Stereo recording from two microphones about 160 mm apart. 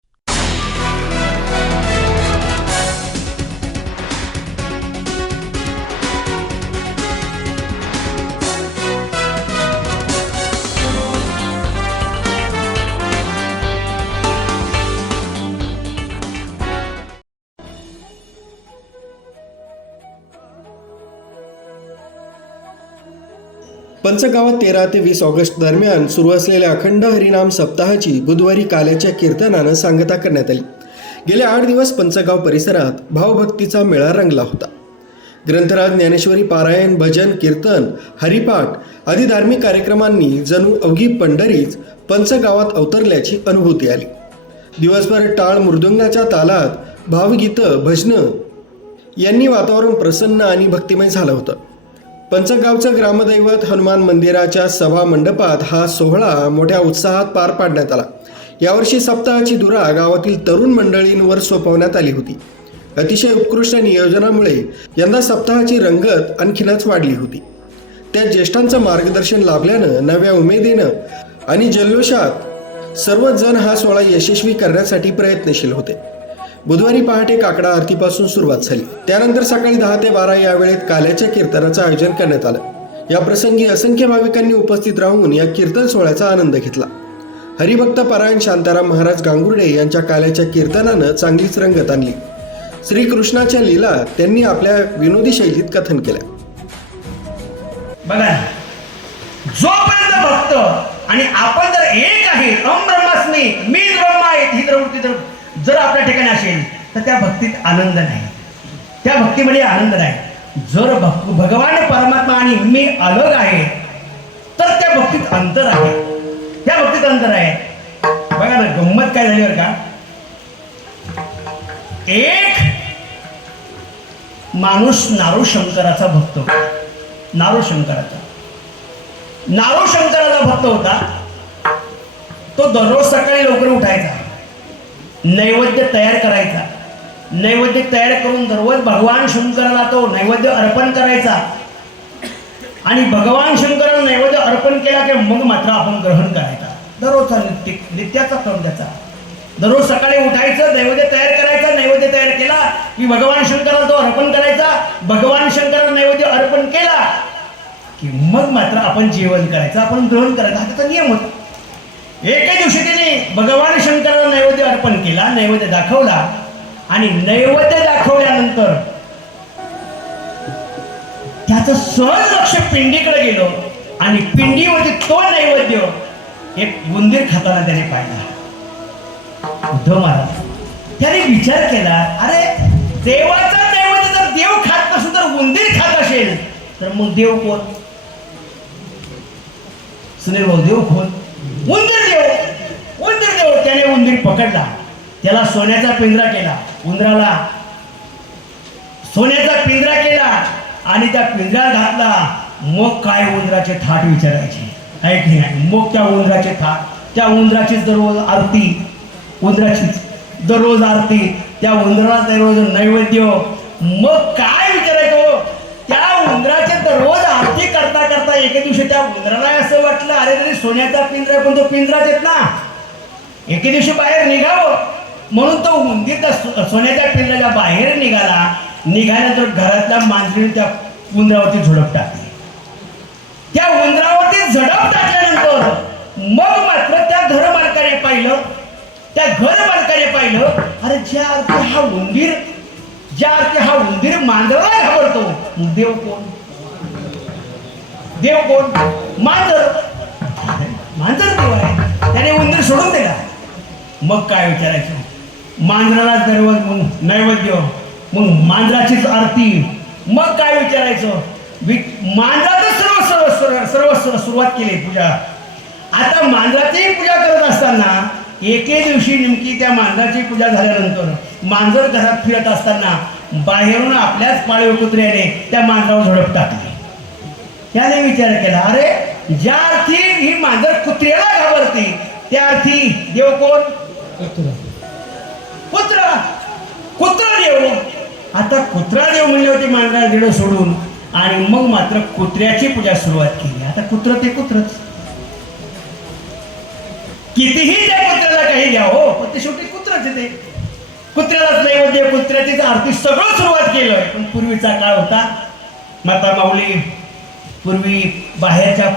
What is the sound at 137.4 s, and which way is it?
Speech, 35° left (ahead or behind).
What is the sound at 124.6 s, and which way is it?
Speech, 35° left (ahead or behind).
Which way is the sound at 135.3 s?
35° left (ahead or behind).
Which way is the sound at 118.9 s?
35° left (ahead or behind).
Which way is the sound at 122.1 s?
35° left (ahead or behind).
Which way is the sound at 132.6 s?
35° left (ahead or behind).